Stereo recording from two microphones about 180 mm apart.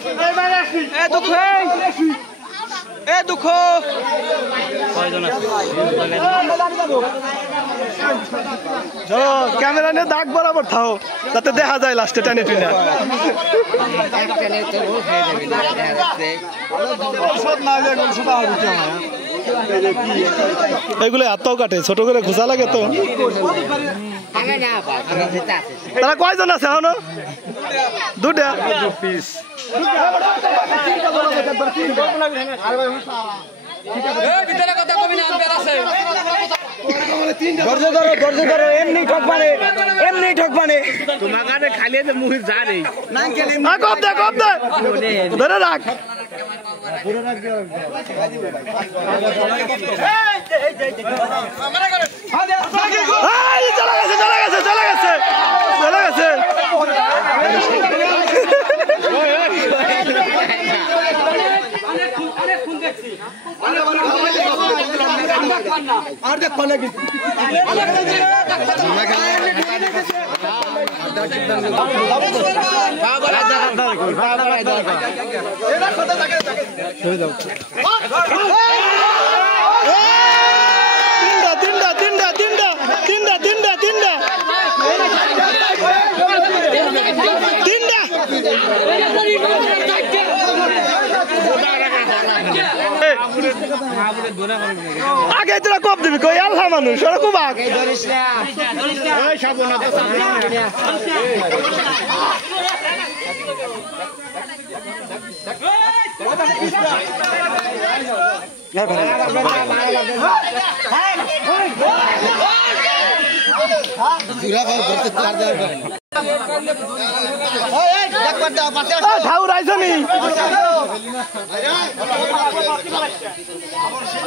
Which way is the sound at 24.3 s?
70° right (ahead or behind).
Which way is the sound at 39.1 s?
30° left (ahead or behind).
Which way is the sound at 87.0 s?
45° right (ahead or behind).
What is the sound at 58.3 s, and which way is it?
Speech, 15° right (ahead or behind).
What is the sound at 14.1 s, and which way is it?
Speech, 65° right (ahead or behind).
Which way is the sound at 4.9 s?
45° right (ahead or behind).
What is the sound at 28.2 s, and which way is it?
A man's voice, 15° right (ahead or behind).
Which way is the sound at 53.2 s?
20° right (ahead or behind).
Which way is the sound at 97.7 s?
70° right (ahead or behind).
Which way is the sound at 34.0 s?
30° left (ahead or behind).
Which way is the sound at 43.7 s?
5° left (ahead or behind).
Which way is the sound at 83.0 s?
40° right (ahead or behind).